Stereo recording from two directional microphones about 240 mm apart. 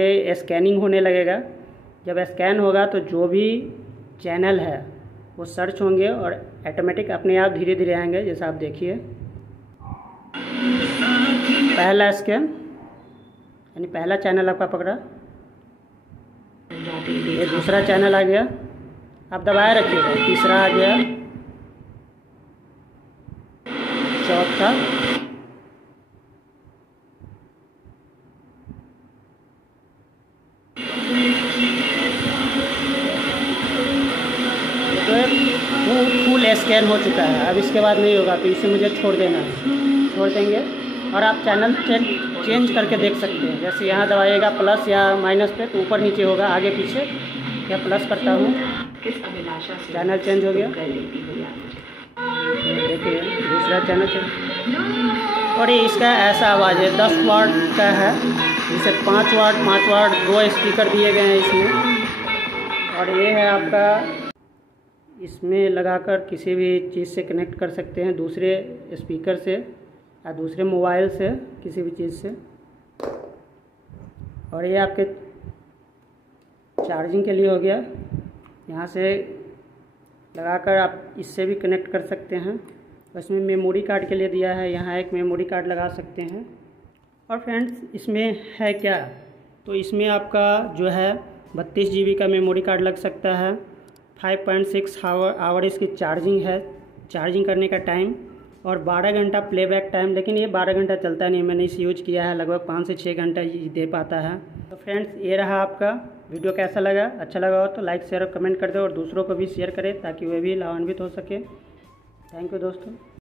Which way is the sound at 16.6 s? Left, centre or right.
Centre.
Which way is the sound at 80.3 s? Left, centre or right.
Centre.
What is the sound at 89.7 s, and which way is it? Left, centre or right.
Speech, right.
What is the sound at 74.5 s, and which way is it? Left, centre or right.
Speech, centre.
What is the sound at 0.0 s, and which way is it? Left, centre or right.
Speech, centre.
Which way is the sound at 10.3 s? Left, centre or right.
Centre.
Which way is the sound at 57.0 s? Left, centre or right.
Centre.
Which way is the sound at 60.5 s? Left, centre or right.
Centre.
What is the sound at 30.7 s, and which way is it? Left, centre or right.
Train, centre.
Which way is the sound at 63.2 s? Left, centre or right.
Centre.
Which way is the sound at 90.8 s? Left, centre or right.
Right.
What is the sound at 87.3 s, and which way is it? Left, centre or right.
Speech, centre.